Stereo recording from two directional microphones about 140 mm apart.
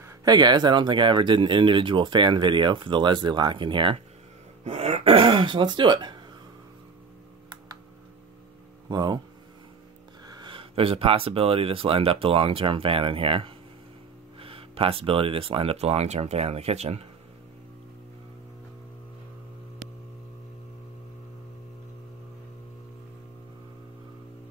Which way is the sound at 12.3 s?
40° right (ahead or behind).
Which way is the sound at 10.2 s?
30° right (ahead or behind).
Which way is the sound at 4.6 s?
50° right (ahead or behind).